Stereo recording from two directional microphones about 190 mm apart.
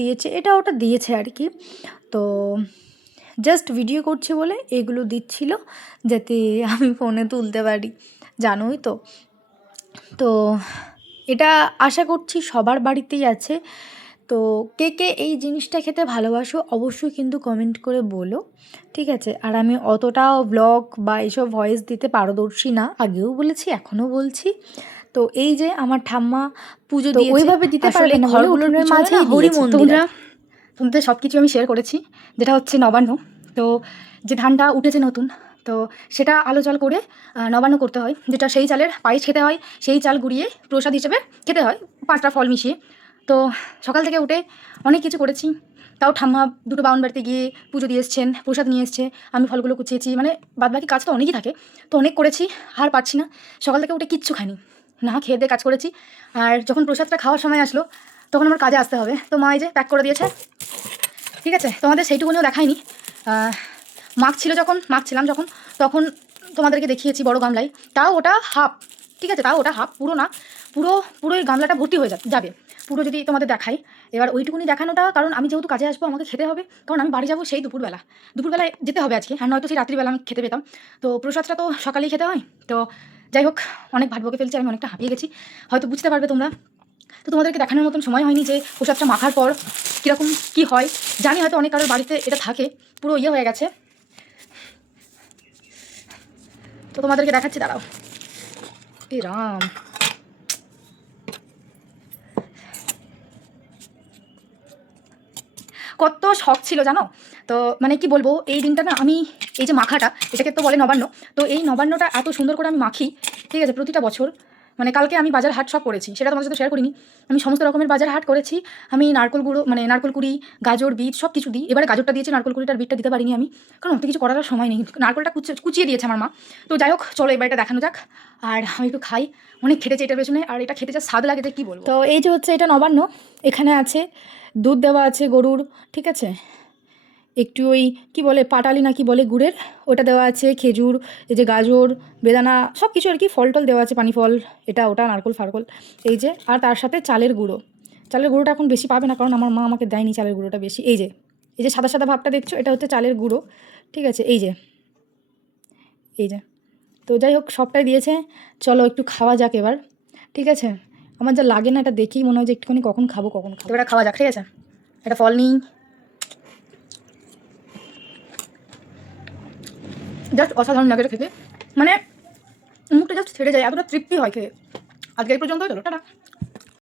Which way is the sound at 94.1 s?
Centre (ahead or behind).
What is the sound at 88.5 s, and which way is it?
Speech, centre (ahead or behind).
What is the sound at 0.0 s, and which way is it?
A woman's voice, 10° right (ahead or behind).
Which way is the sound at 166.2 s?
5° left (ahead or behind).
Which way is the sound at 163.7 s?
5° left (ahead or behind).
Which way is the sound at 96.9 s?
Centre (ahead or behind).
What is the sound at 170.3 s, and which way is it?
A woman's voice, 10° left (ahead or behind).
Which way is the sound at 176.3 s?
5° left (ahead or behind).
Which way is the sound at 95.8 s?
Centre (ahead or behind).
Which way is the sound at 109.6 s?
Centre (ahead or behind).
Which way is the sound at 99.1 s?
Centre (ahead or behind).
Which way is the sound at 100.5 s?
Centre (ahead or behind).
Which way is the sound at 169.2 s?
5° left (ahead or behind).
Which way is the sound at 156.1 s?
40° right (ahead or behind).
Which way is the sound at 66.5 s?
Centre (ahead or behind).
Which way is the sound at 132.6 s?
30° right (ahead or behind).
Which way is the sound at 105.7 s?
5° left (ahead or behind).